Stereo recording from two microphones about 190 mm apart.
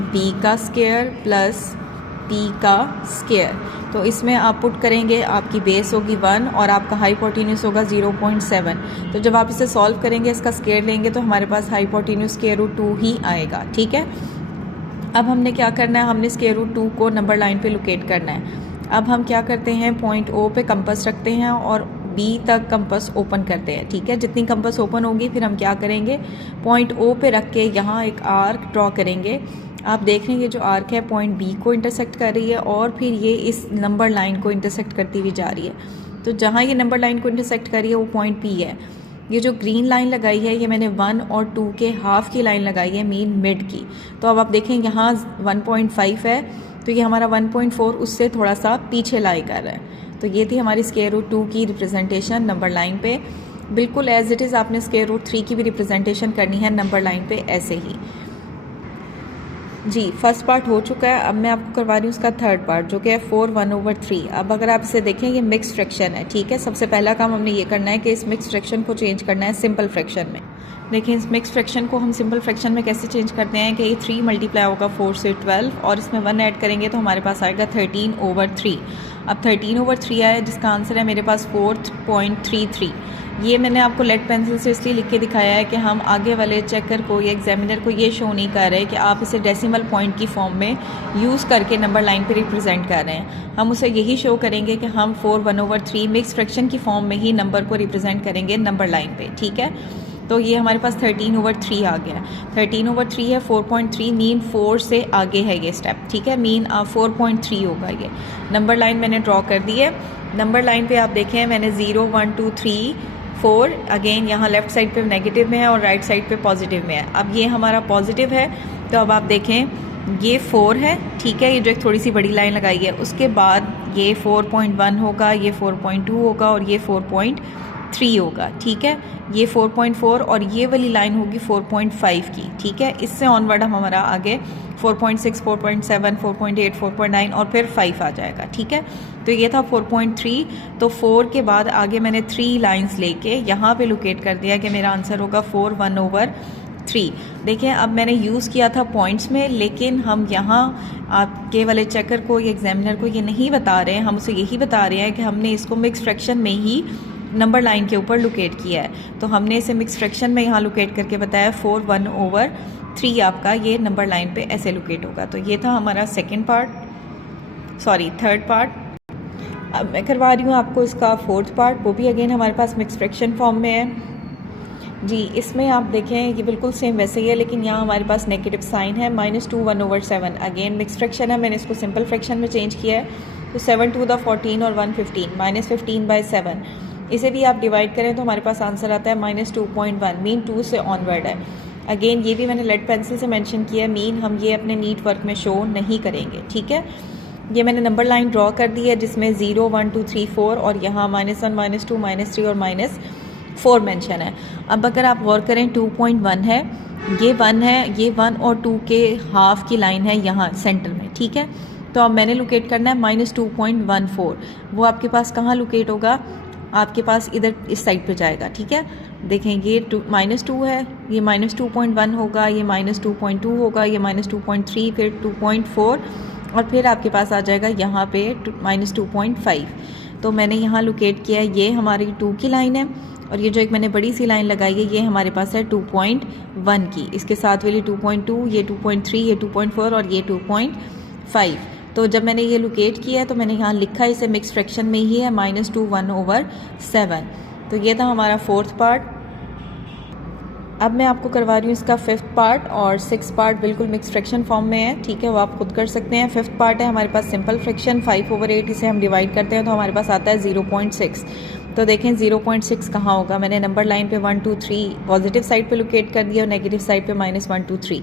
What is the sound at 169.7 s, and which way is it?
A woman's voice, 30° left (ahead or behind).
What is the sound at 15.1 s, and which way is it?
A woman's voice, 25° left (ahead or behind).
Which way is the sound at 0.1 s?
25° left (ahead or behind).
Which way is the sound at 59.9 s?
30° left (ahead or behind).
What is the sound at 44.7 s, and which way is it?
A woman's voice, 25° left (ahead or behind).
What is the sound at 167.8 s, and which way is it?
A woman's voice, 35° left (ahead or behind).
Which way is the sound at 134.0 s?
40° left (ahead or behind).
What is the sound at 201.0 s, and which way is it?
A woman's voice, 30° left (ahead or behind).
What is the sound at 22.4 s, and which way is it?
A woman's voice, 25° left (ahead or behind).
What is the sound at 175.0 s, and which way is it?
A woman's voice, 30° left (ahead or behind).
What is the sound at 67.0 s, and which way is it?
A woman's voice, 30° left (ahead or behind).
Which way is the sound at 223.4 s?
30° left (ahead or behind).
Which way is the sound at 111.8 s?
40° left (ahead or behind).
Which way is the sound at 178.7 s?
30° left (ahead or behind).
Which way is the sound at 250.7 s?
30° left (ahead or behind).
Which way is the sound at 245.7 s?
25° left (ahead or behind).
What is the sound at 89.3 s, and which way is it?
A woman's voice, 30° left (ahead or behind).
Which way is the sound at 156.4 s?
35° left (ahead or behind).